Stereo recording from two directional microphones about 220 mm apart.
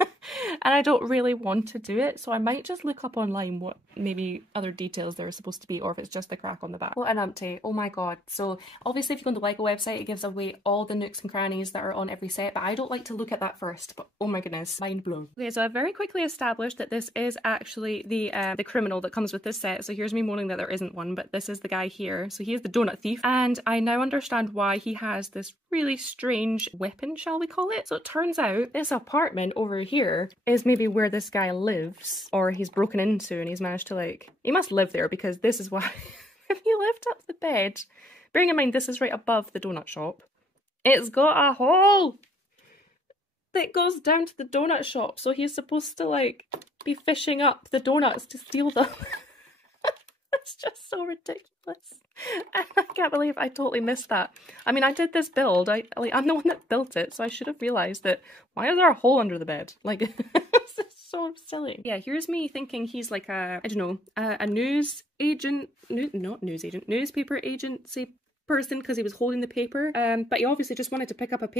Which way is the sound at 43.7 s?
45° left (ahead or behind).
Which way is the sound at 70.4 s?
10° left (ahead or behind).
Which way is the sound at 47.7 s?
25° left (ahead or behind).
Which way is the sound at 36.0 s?
Centre (ahead or behind).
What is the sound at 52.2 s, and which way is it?
Speech, 15° left (ahead or behind).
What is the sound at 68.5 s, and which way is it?
Speech, centre (ahead or behind).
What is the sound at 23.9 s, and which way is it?
Speech, centre (ahead or behind).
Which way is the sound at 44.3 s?
30° left (ahead or behind).